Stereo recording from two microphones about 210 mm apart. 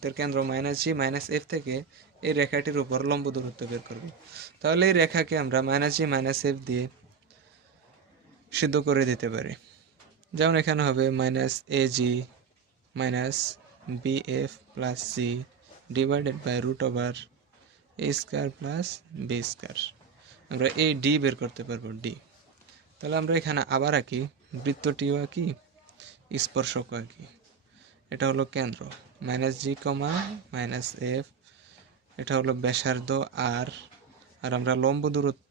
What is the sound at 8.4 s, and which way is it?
A man's voice, 50° right (ahead or behind).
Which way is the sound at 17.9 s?
55° right (ahead or behind).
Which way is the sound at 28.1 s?
60° right (ahead or behind).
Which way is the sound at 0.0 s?
50° right (ahead or behind).